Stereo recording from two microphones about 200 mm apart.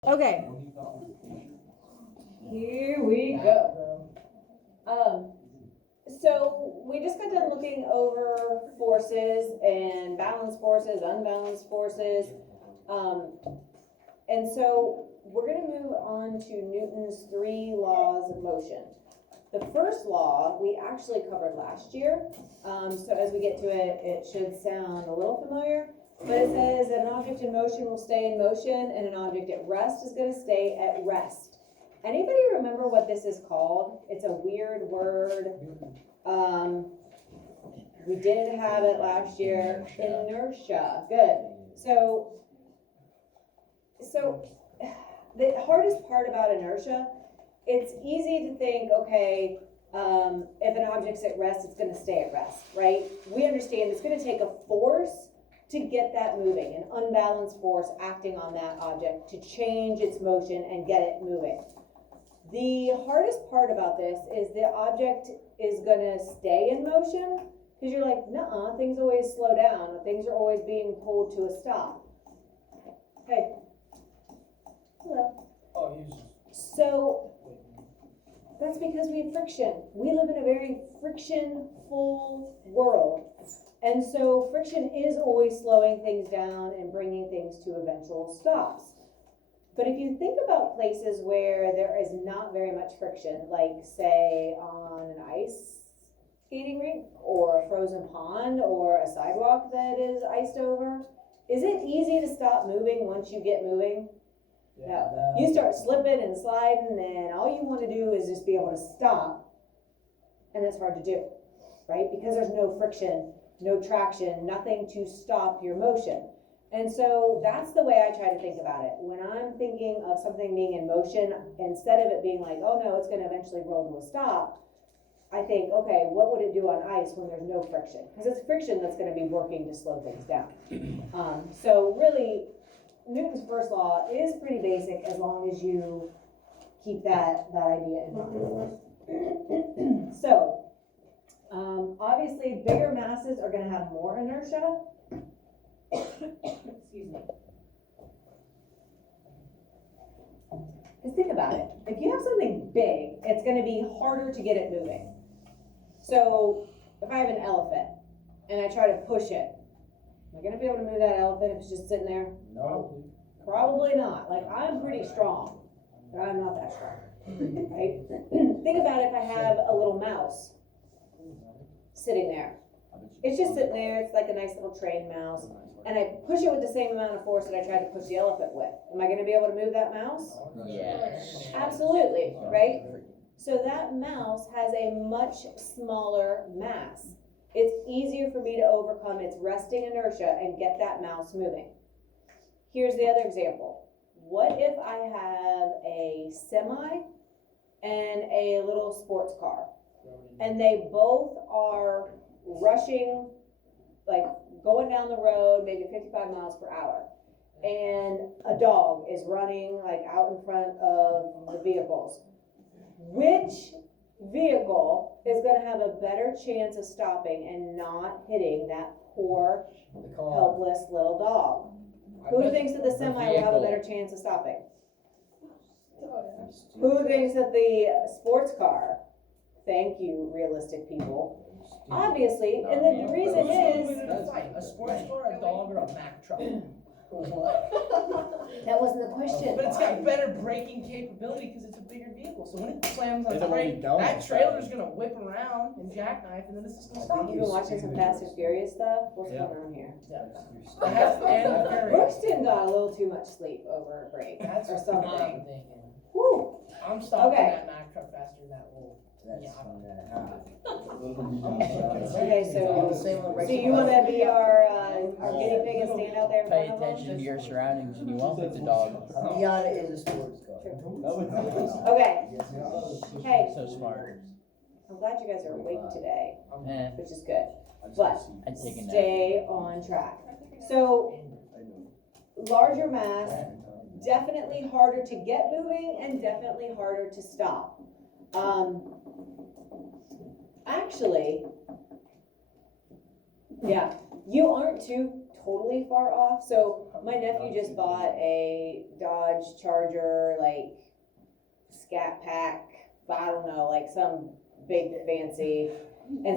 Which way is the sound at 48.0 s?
35° right (ahead or behind).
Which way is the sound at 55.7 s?
35° right (ahead or behind).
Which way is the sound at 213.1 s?
35° right (ahead or behind).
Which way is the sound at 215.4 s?
35° right (ahead or behind).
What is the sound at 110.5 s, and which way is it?
Speech, 35° right (ahead or behind).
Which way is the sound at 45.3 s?
35° right (ahead or behind).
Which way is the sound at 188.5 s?
35° right (ahead or behind).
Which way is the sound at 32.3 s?
35° right (ahead or behind).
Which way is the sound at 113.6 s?
35° right (ahead or behind).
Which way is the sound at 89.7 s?
35° right (ahead or behind).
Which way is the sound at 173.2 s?
35° right (ahead or behind).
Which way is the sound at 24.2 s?
30° right (ahead or behind).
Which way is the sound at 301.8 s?
35° right (ahead or behind).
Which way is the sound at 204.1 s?
35° right (ahead or behind).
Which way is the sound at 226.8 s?
35° right (ahead or behind).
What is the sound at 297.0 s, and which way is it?
Speech, 35° right (ahead or behind).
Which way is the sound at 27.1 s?
35° right (ahead or behind).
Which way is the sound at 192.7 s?
35° right (ahead or behind).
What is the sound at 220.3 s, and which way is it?
A woman's voice, 35° right (ahead or behind).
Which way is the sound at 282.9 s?
30° right (ahead or behind).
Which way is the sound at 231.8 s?
35° right (ahead or behind).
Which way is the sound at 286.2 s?
35° right (ahead or behind).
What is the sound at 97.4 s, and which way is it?
Speech, 35° right (ahead or behind).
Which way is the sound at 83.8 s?
35° right (ahead or behind).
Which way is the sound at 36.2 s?
35° right (ahead or behind).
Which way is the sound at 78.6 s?
35° right (ahead or behind).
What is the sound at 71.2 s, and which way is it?
Speech, 35° right (ahead or behind).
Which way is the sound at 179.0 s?
35° right (ahead or behind).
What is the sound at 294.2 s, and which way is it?
Speech, 35° right (ahead or behind).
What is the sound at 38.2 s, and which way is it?
A woman's voice, 35° right (ahead or behind).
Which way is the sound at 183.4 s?
35° right (ahead or behind).